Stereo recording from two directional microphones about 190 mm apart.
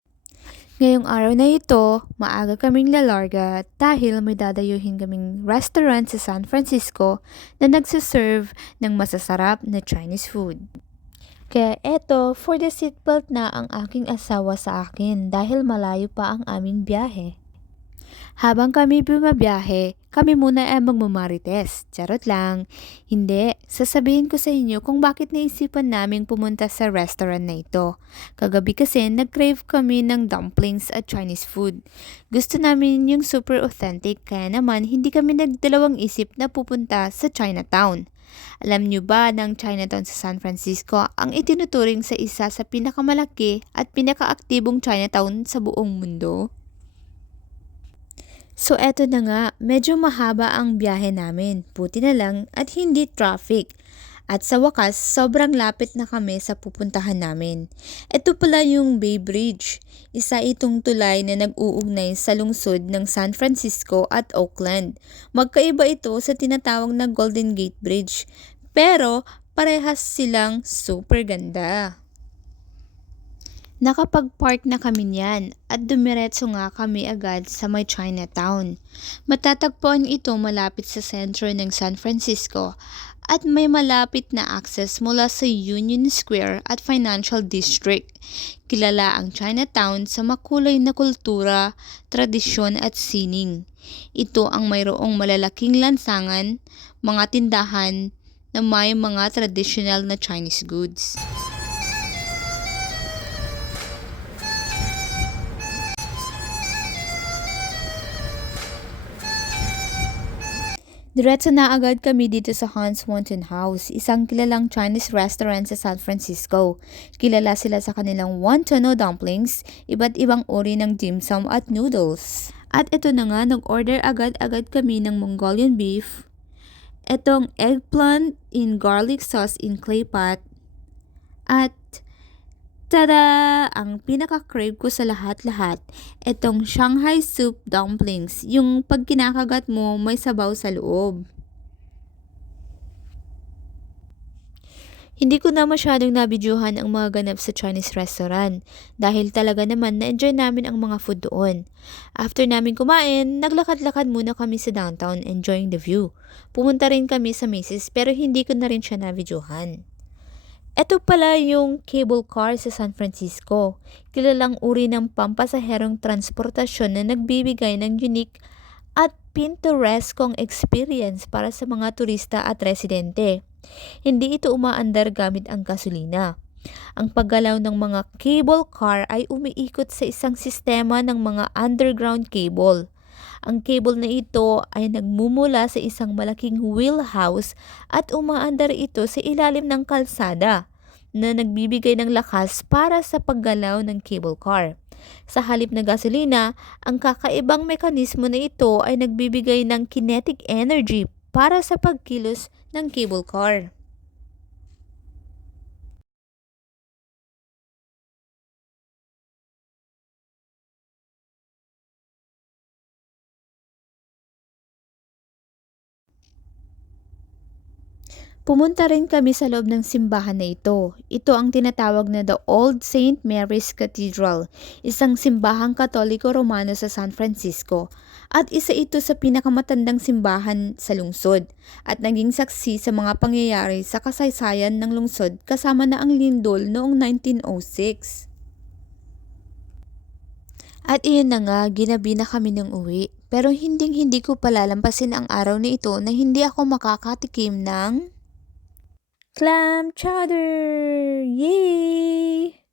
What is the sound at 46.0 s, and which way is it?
Speech, 40° left (ahead or behind).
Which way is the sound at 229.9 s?
30° left (ahead or behind).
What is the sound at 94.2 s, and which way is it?
A woman's voice, 35° left (ahead or behind).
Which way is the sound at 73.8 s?
35° left (ahead or behind).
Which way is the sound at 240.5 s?
35° left (ahead or behind).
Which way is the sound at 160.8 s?
35° left (ahead or behind).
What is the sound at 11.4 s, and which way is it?
A woman's voice, 25° left (ahead or behind).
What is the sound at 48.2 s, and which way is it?
A woman's voice, 35° left (ahead or behind).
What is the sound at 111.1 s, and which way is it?
A woman's voice, 35° left (ahead or behind).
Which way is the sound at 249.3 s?
25° left (ahead or behind).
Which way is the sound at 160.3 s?
25° left (ahead or behind).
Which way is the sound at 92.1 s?
35° left (ahead or behind).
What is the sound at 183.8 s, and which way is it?
Speech, 35° left (ahead or behind).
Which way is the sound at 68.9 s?
30° left (ahead or behind).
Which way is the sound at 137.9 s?
35° left (ahead or behind).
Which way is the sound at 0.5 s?
40° left (ahead or behind).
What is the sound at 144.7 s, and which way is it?
A woman's voice, 35° left (ahead or behind).